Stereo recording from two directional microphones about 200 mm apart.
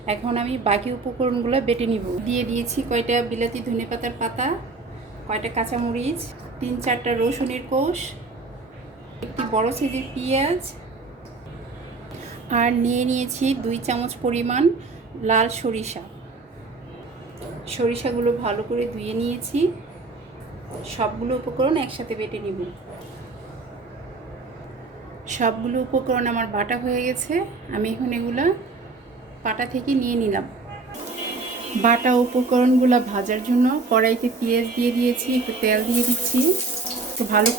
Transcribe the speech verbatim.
এখন আমি বাকি উপকরণগুলো বেটে নিব। দিয়ে দিয়েছি কয়টা বিলাতি ধনেপাতার পাতা, কয়টা কাঁচামরিচ, তিন চারটা রসুনের কোষ, একটি বড় সাইজের পেঁয়াজ, আর নিয়ে নিয়েছি দুই চামচ পরিমাণ লাল সরিষা। সরিষাগুলো ভালো করে ধুয়ে নিয়েছি। সবগুলো উপকরণ একসাথে বেটে নিব। সবগুলো উপকরণ আমার বাটা হয়ে গেছে। আমি এখন এগুলো পাটা থেকে নিয়ে নিলাম। বাটা উপকরণগুলো ভাজার জন্য কড়াইতে পেঁয়াজ দিয়ে দিয়েছি, একটু তেল দিয়ে দিচ্ছি, একটু ভালো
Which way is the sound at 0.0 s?
30° right (ahead or behind).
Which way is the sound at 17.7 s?
30° right (ahead or behind).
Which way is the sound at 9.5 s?
30° right (ahead or behind).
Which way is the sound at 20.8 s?
30° right (ahead or behind).